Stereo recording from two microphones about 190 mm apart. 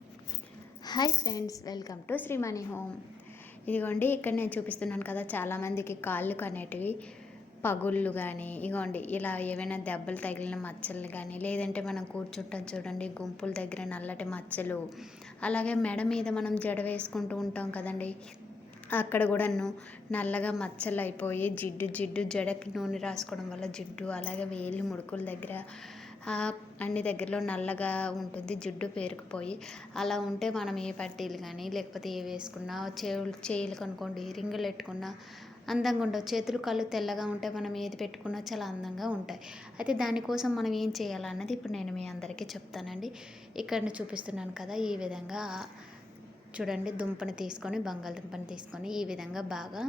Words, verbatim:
Hi friends, welcome to Shri money home. ఇదిగోండి, ఇక్కడ నేను చూపిస్తున్నాను కదా, చాలామందికి కాళ్ళు అనేటివి పగుళ్ళు కానీ, ఇగోండి ఇలా ఏవైనా దెబ్బలు తగిలిన మచ్చలు కానీ, లేదంటే మనం కూర్చుంటాం చూడండి గుంపుల దగ్గర నల్లటి మచ్చలు, అలాగే మెడ మీద మనం జడ వేసుకుంటూ ఉంటాం కదండి, అక్కడ కూడాను నల్లగా మచ్చలు అయిపోయి జిడ్డు జిడ్డు జడకి నూనె రాసుకోవడం వల్ల జిడ్డు, అలాగే వేలు ముడుకుల దగ్గర అన్ని దగ్గరలో నల్లగా ఉంటుంది, జిడ్డు పేరుకుపోయి. అలా ఉంటే మనం ఏ పట్టీలు కానీ లేకపోతే ఏ వేసుకున్నా, చేతులు చేతులు కనుక్కోండి రింగులు పెట్టుకున్నా అందంగా ఉండవు. చేతులు కళ్ళు తెల్లగా ఉంటే మనం ఏది పెట్టుకున్నా చాలా అందంగా ఉంటాయి. అయితే దానికోసం మనం ఏం చేయాలన్నది ఇప్పుడు నేను మీ అందరికీ చెప్తానండి. ఇక్కడ చూపిస్తున్నాను కదా, ఈ విధంగా చూడండి, దుంపని తీసుకొని బంగాళదుంపని తీసుకొని ఈ విధంగా బాగా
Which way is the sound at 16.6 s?
10° left (ahead or behind).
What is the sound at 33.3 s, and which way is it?
A woman's voice, 5° left (ahead or behind).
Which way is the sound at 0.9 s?
20° left (ahead or behind).